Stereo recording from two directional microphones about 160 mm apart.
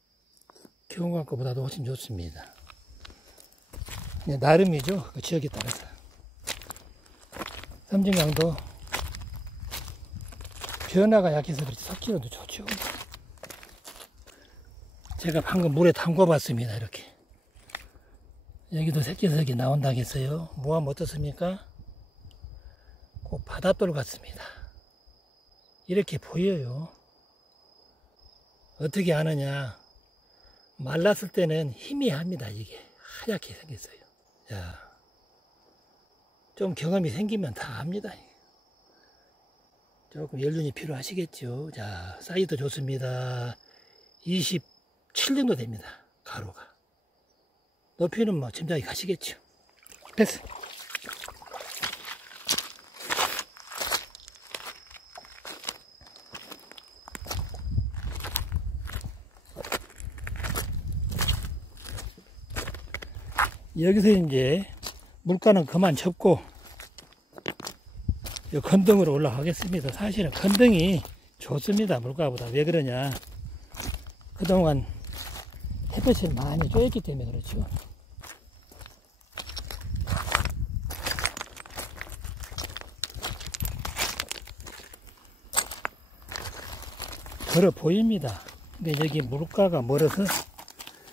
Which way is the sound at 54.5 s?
15° left (ahead or behind).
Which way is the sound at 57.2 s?
20° left (ahead or behind).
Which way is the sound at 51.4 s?
10° left (ahead or behind).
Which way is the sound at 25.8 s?
5° left (ahead or behind).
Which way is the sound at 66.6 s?
20° left (ahead or behind).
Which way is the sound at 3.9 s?
15° left (ahead or behind).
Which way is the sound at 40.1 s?
10° left (ahead or behind).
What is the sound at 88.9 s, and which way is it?
Speech, 35° left (ahead or behind).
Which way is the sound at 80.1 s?
20° left (ahead or behind).